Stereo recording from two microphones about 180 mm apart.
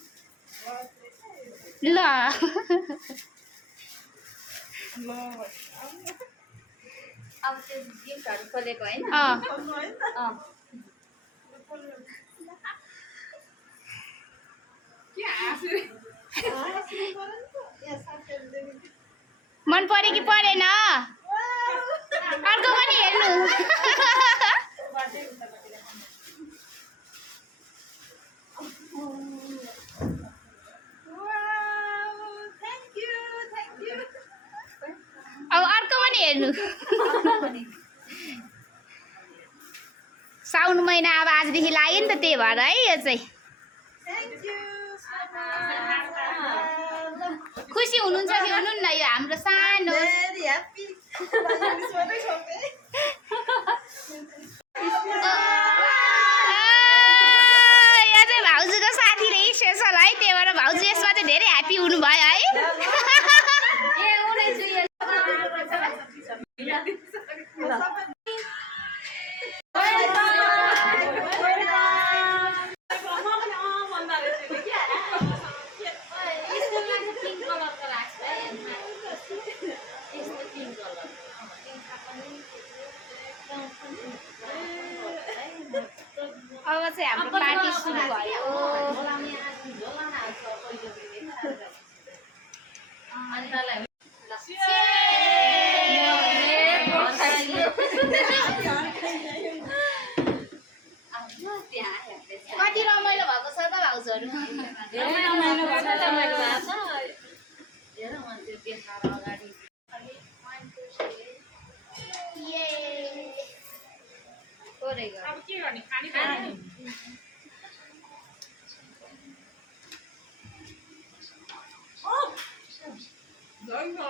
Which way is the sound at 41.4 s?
5° right (ahead or behind).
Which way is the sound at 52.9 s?
10° left (ahead or behind).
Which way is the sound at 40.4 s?
Centre (ahead or behind).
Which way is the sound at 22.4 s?
Centre (ahead or behind).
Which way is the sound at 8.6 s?
5° right (ahead or behind).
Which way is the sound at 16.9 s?
5° right (ahead or behind).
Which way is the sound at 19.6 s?
5° left (ahead or behind).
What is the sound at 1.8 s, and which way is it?
Speech, 5° left (ahead or behind).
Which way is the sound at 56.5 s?
5° left (ahead or behind).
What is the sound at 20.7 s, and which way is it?
Babbling, centre (ahead or behind).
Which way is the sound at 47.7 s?
Centre (ahead or behind).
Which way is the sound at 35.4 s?
5° right (ahead or behind).